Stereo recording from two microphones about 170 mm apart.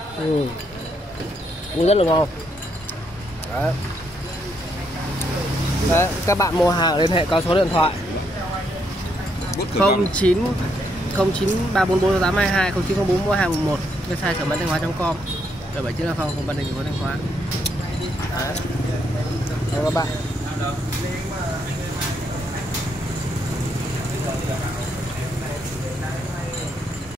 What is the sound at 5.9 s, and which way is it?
Speech, 15° left (ahead or behind).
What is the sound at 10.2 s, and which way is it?
Speech, 5° left (ahead or behind).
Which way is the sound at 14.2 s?
5° left (ahead or behind).